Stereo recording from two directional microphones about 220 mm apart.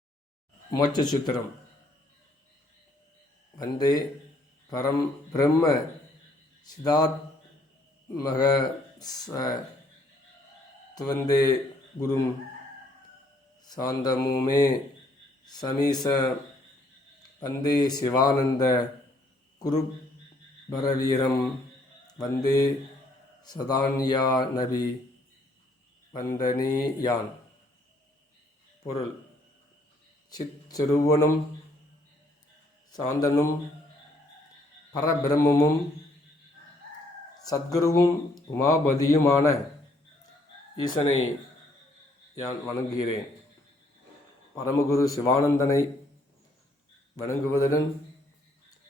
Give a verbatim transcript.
மோட்ச சூத்திரம். வந்தே பரம் பிரம்ம சிதாத்மக ச துவந்தே குரும் சாந்தமுமே சமீச வந்தே சிவானந்த குரு பரவீரம் வந்தே சதான்யா நபி வந்தனியான். பொருள்: சித் சிறுவனும் சாந்தனும் பரபிரம்மமும் சத்குருவும் உமாபதியுமான ஈசனை யான் வணங்குகிறேன். பரமகுரு சிவானந்தனை வணங்குவதுடன்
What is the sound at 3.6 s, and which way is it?
Speech, 15° left (ahead or behind).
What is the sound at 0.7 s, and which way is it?
Speech, 20° left (ahead or behind).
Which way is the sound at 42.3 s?
20° left (ahead or behind).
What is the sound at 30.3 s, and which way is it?
Speech, 15° left (ahead or behind).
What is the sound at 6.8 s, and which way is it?
Speech, 15° left (ahead or behind).